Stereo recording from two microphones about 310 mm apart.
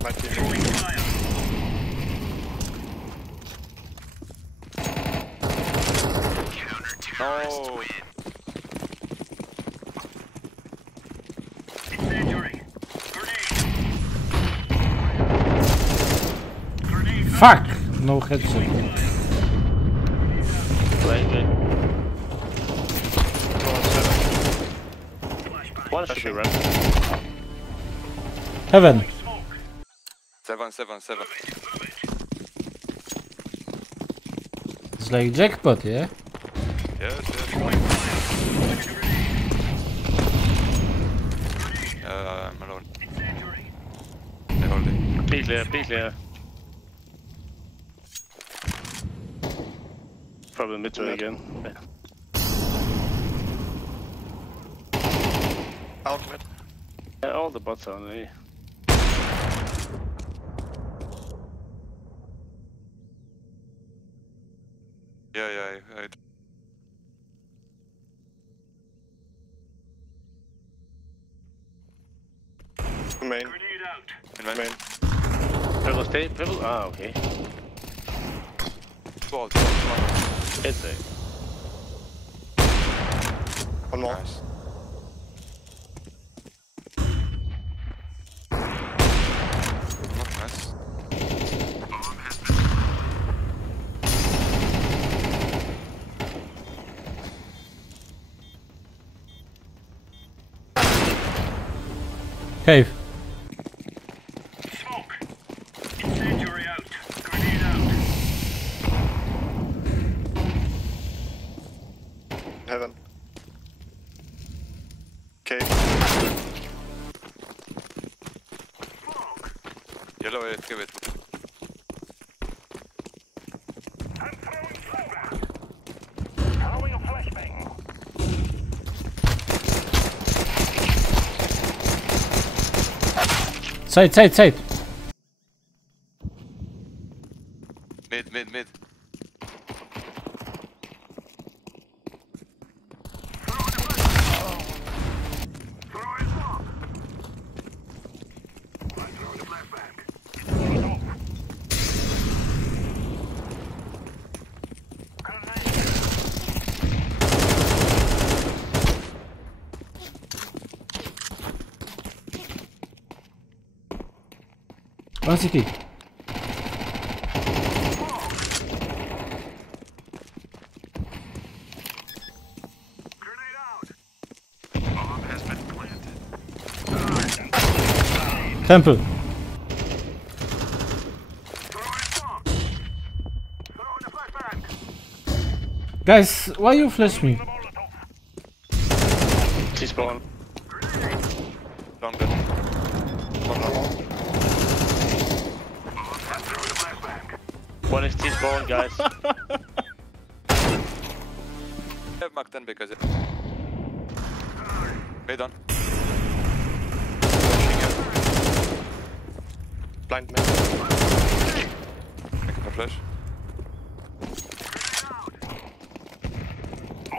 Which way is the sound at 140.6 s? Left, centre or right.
Centre.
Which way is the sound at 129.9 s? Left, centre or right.
Centre.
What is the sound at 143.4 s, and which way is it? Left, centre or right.
Fusillade, centre.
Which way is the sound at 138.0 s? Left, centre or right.
Centre.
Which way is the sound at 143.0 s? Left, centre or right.
Centre.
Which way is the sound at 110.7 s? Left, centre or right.
Centre.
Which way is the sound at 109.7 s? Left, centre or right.
Left.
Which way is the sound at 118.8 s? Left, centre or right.
Centre.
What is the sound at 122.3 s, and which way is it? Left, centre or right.
Walk, centre.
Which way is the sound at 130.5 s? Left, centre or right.
Centre.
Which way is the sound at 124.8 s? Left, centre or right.
Right.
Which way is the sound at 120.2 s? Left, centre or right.
Centre.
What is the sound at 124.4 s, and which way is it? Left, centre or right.
Clip-clop, right.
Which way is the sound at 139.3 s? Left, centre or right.
Centre.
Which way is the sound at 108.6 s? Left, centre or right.
Centre.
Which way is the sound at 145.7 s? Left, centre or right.
Centre.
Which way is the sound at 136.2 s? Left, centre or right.
Centre.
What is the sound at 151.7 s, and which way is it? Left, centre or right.
Shatter, left.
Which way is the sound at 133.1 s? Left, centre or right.
Centre.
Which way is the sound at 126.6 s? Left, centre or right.
Centre.